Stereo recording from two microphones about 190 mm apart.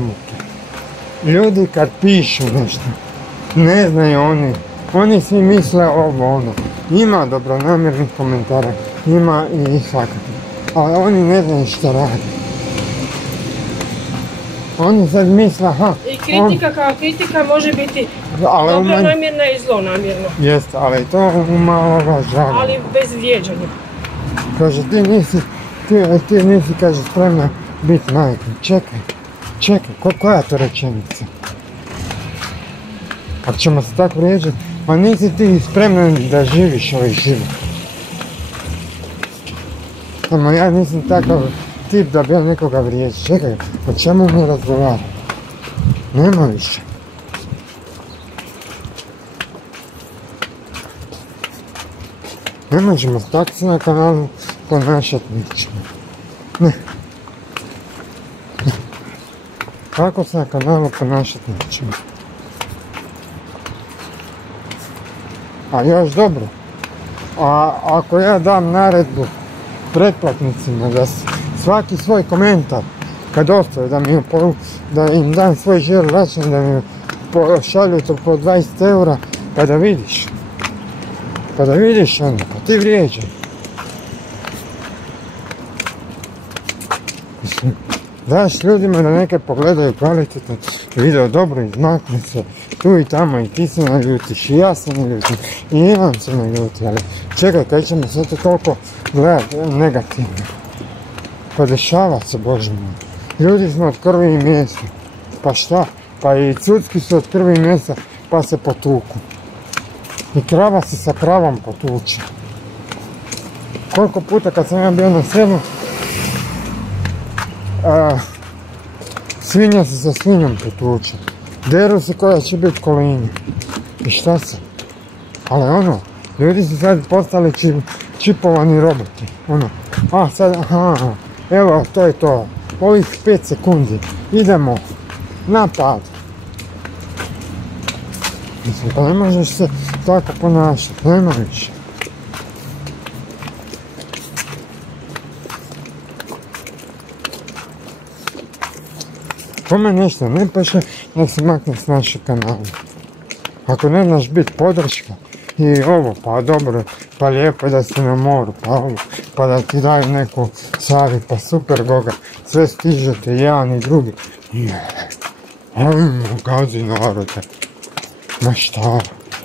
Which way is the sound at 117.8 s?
15° left (ahead or behind).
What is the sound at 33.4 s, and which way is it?
Speech, 5° left (ahead or behind).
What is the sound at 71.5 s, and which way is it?
Speech, 15° left (ahead or behind).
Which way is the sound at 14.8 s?
25° left (ahead or behind).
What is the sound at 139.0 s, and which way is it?
Speech, 20° left (ahead or behind).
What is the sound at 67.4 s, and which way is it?
Speech, 15° left (ahead or behind).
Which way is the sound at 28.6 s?
5° left (ahead or behind).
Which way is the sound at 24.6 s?
15° left (ahead or behind).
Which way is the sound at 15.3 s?
15° left (ahead or behind).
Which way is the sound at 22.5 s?
15° right (ahead or behind).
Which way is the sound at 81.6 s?
15° left (ahead or behind).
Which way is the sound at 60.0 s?
15° left (ahead or behind).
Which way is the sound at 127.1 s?
10° left (ahead or behind).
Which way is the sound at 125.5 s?
20° left (ahead or behind).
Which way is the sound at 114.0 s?
15° left (ahead or behind).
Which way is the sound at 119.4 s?
15° left (ahead or behind).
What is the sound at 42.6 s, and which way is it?
Speech, 15° left (ahead or behind).